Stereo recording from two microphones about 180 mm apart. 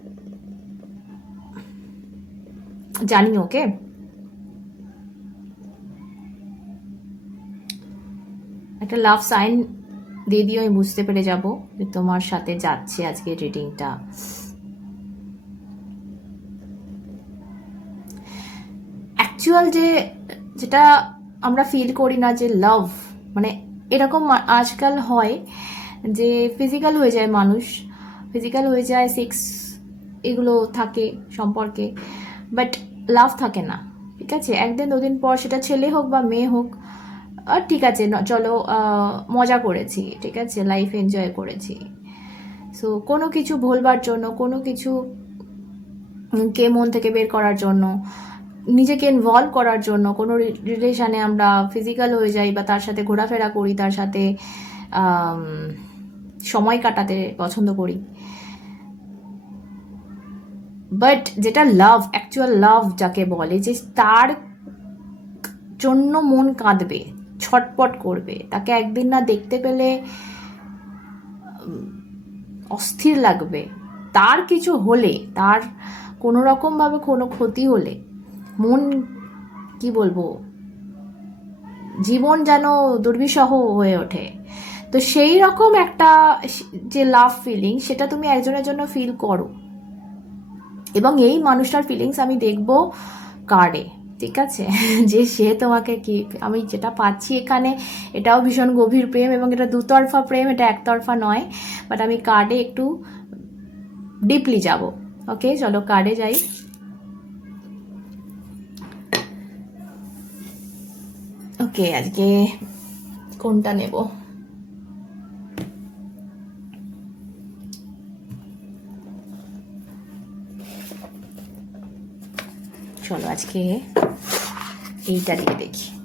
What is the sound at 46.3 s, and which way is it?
A woman's voice, 15° right (ahead or behind).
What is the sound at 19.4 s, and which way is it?
Speech, 15° right (ahead or behind).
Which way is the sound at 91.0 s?
10° right (ahead or behind).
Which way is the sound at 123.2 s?
Centre (ahead or behind).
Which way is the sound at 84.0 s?
10° right (ahead or behind).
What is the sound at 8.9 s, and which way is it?
Speech, 15° right (ahead or behind).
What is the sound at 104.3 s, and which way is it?
A woman's voice, 10° right (ahead or behind).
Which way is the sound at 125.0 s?
15° right (ahead or behind).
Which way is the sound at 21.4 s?
15° right (ahead or behind).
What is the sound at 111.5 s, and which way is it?
Speech, 10° right (ahead or behind).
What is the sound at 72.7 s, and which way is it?
Speech, 15° right (ahead or behind).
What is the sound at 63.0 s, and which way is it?
Speech, 10° right (ahead or behind).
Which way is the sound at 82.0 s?
15° right (ahead or behind).